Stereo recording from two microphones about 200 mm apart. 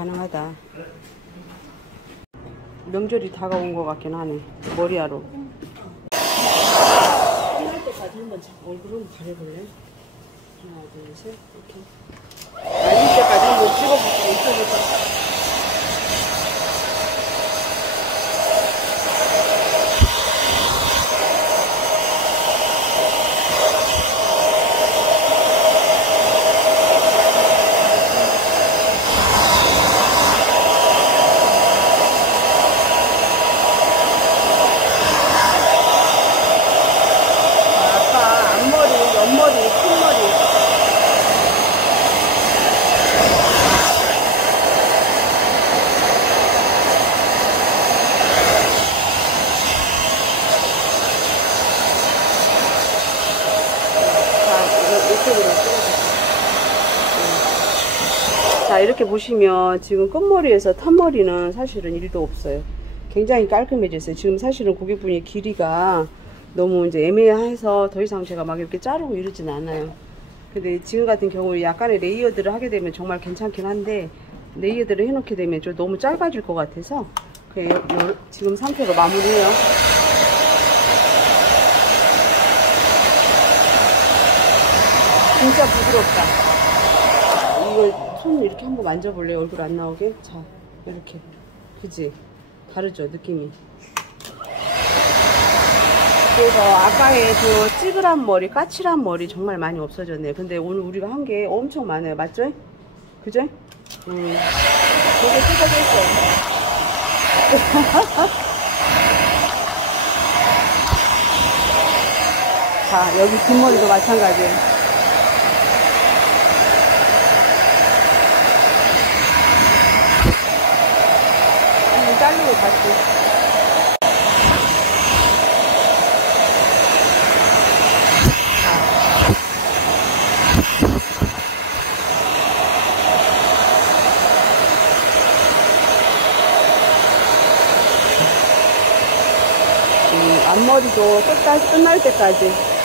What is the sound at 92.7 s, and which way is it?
Speech, 25° right (ahead or behind).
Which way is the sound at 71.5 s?
10° right (ahead or behind).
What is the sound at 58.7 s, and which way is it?
Speech, 5° left (ahead or behind).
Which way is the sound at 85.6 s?
55° right (ahead or behind).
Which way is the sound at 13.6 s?
25° right (ahead or behind).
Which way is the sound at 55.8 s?
55° right (ahead or behind).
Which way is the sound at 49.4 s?
40° right (ahead or behind).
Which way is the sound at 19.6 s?
35° right (ahead or behind).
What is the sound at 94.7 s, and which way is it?
Vacuum cleaner, 50° right (ahead or behind).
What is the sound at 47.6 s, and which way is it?
Hair dryer, 50° right (ahead or behind).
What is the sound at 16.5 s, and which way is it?
Hair dryer, 55° right (ahead or behind).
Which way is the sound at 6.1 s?
35° right (ahead or behind).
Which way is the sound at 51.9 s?
55° right (ahead or behind).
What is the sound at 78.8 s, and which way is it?
Vacuum cleaner, 50° right (ahead or behind).